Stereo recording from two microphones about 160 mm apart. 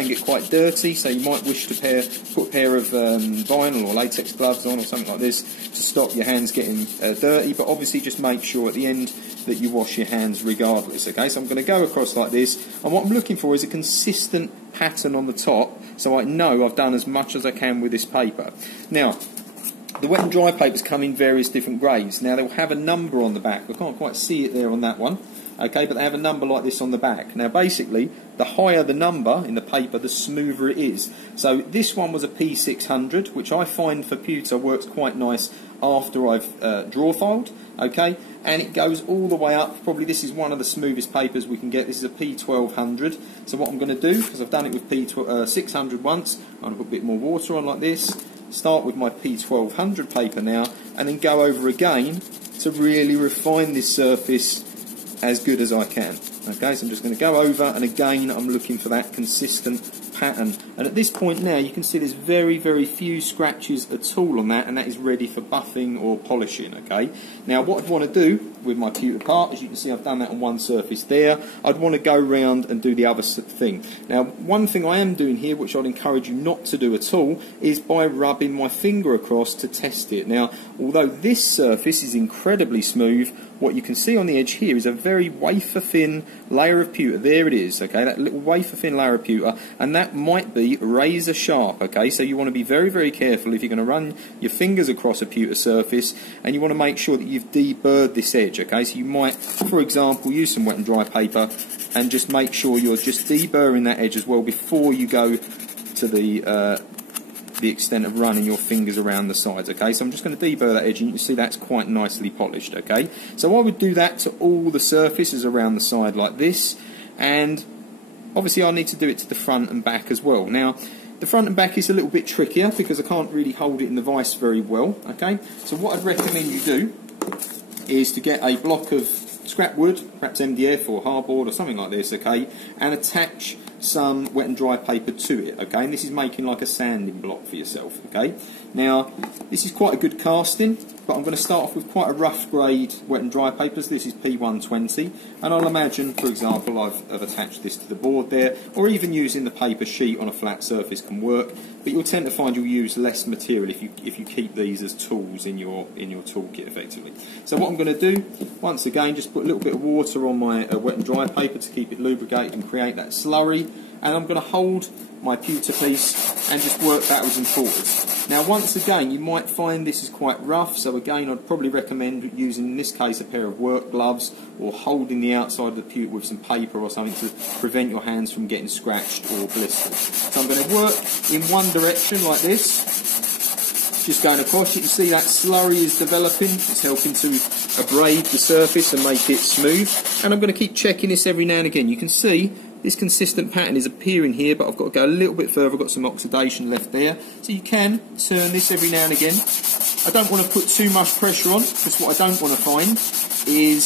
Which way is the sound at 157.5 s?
45° right (ahead or behind).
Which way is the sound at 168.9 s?
40° right (ahead or behind).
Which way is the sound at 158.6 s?
45° right (ahead or behind).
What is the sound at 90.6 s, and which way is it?
Speech, 60° right (ahead or behind).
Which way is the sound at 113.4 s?
55° right (ahead or behind).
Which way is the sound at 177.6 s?
40° right (ahead or behind).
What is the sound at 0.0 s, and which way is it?
Speech, 55° right (ahead or behind).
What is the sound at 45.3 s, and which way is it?
Speech, 50° right (ahead or behind).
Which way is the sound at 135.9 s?
45° right (ahead or behind).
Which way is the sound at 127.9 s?
35° right (ahead or behind).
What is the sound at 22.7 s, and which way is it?
Speech, 55° right (ahead or behind).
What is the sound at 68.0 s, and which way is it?
Speech, 50° right (ahead or behind).